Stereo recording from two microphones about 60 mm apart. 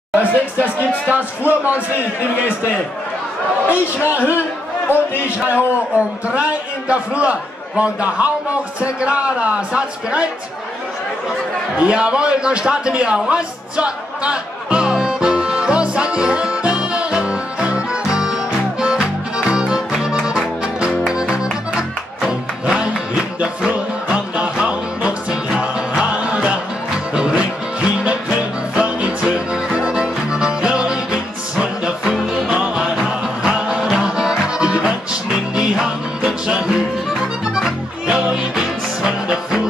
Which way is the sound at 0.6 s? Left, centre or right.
Right.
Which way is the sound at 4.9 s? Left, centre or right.
Right.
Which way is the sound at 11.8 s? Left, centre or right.
Centre.